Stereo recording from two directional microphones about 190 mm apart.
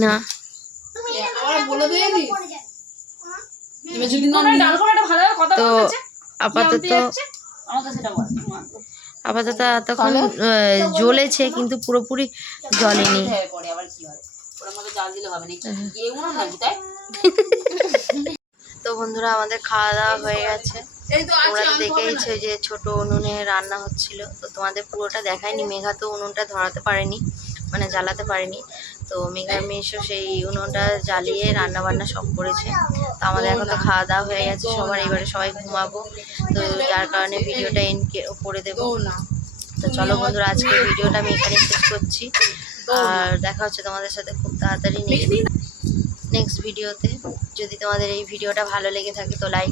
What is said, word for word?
না তো আপাতত আপাতত এতক্ষণ জ্বলেছে কিন্তু পুরোপুরি জ্বলেনি। তো বন্ধুরা আমাদের খাওয়া দাওয়া হয়ে গেছে, তোমরা তো দেখেইছো যে ছোট উনুনে রান্না হচ্ছিল, তো তোমাদের পুরোটা দেখায়নি। মেঘা তো উনুনটা ধরাতে পারেনি, মানে জ্বালাতে পারেনি, তো মেঘার মেয়েসো সেই উনুনটা জ্বালিয়ে রান্না বান্না সব করেছে। তো আমাদের এখন তো খাওয়া দাওয়া হয়ে গেছে সবার, এবারে সবাই ঘুমাবো, তো যার কারণে ভিডিওটা এন্ড করে দেবো না। তো চলো বন্ধুরা আজকে ভিডিওটা আমি এখানে শেষ করছি, আর দেখা হচ্ছে তোমাদের সাথে খুব তাড়াতাড়ি নেক্সট নেক্সট ভিডিওতে। যদি তোমাদের এই ভিডিওটা ভালো লেগে থাকে তো লাইক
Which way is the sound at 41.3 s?
60° right (ahead or behind).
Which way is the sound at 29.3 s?
10° right (ahead or behind).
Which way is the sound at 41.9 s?
5° right (ahead or behind).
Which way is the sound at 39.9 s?
5° right (ahead or behind).